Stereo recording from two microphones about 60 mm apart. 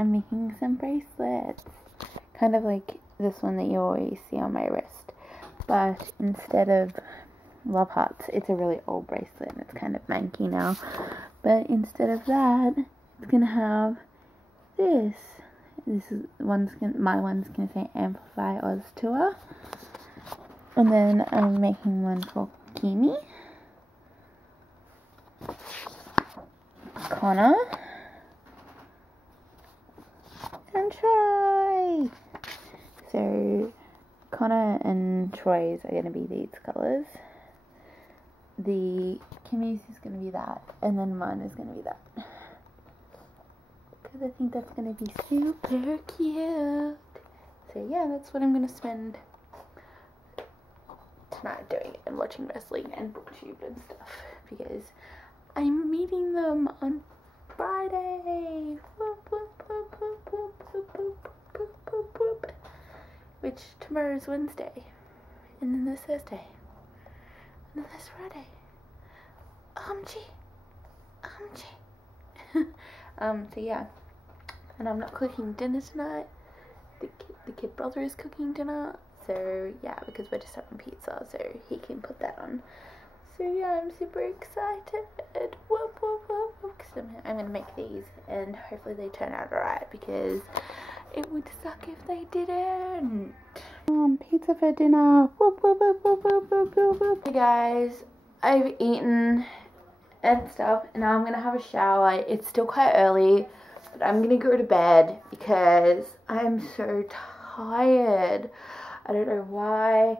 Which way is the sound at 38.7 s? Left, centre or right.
Right.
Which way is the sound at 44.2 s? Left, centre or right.
Right.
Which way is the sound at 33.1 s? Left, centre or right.
Right.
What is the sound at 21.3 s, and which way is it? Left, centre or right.
Speech, right.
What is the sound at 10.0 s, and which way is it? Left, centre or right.
Speech, right.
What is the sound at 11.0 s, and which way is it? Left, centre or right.
Speech, right.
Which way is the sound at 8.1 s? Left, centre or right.
Right.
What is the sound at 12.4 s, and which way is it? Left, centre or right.
Speech, right.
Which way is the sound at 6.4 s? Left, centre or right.
Right.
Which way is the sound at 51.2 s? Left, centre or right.
Centre.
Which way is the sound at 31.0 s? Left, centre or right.
Centre.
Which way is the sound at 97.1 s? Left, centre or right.
Centre.